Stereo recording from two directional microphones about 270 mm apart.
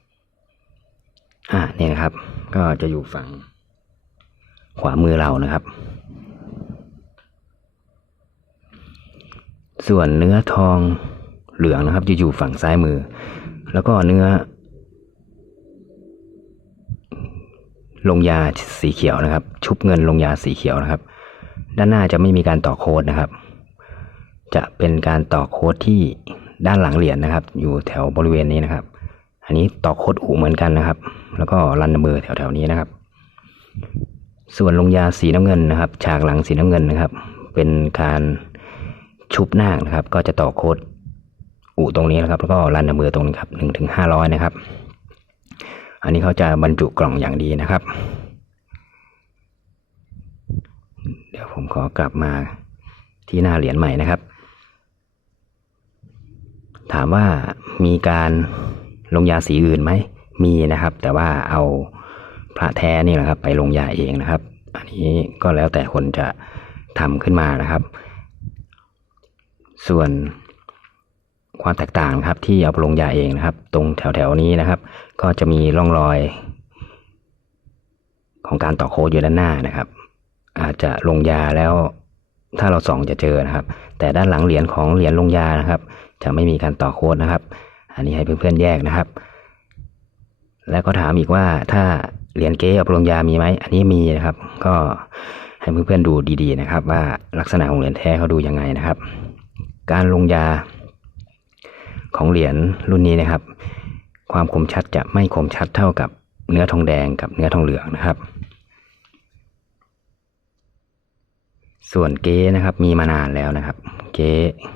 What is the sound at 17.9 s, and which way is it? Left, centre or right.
Speech, centre.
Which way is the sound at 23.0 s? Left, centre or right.
Centre.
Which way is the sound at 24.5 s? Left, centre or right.
Centre.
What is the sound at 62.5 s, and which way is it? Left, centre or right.
Speech, centre.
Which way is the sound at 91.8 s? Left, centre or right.
Centre.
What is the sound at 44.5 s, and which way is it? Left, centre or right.
Speech, centre.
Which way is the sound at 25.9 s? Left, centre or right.
Left.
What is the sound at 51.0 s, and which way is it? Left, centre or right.
Speech, centre.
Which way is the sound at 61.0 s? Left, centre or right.
Centre.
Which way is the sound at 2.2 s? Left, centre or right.
Centre.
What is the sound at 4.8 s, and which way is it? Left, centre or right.
Speech, centre.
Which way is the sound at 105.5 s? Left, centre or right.
Centre.